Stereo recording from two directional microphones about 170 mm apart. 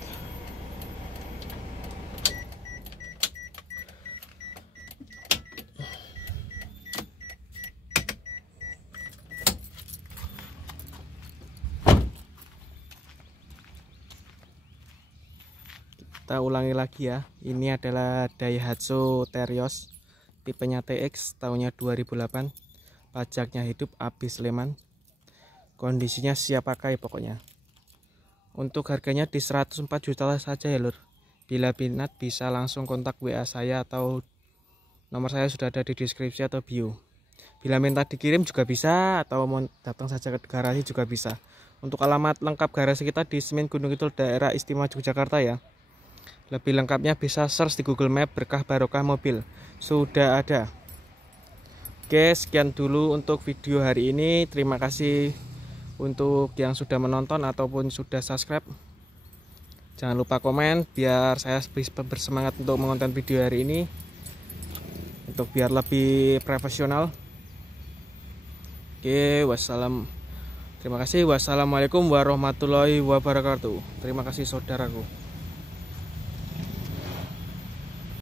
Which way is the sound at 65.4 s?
15° right (ahead or behind).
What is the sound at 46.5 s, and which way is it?
Speech, centre (ahead or behind).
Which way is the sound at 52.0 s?
15° right (ahead or behind).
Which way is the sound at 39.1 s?
15° right (ahead or behind).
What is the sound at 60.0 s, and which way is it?
Speech, centre (ahead or behind).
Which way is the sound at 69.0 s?
10° right (ahead or behind).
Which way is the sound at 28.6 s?
10° right (ahead or behind).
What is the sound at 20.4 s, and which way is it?
Speech, 10° right (ahead or behind).